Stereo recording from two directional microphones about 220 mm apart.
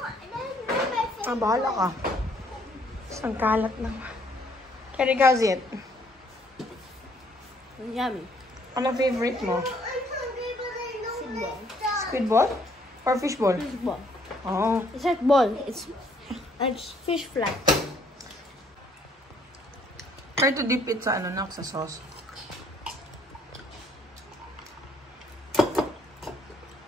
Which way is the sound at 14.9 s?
Centre (ahead or behind).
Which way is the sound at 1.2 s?
15° right (ahead or behind).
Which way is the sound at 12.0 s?
10° right (ahead or behind).